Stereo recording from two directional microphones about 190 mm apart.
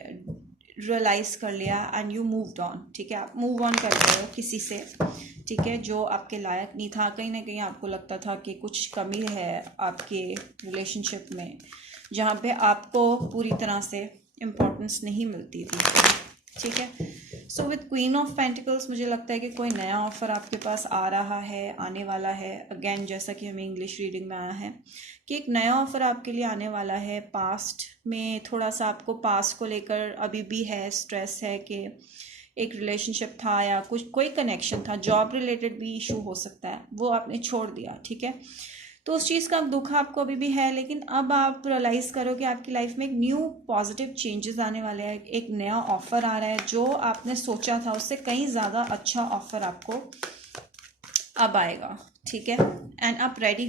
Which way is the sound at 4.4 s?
35° right (ahead or behind).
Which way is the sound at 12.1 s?
35° right (ahead or behind).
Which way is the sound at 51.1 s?
35° right (ahead or behind).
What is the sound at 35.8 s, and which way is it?
A woman's voice, 30° right (ahead or behind).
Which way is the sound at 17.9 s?
35° right (ahead or behind).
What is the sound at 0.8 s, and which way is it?
Speech, 40° right (ahead or behind).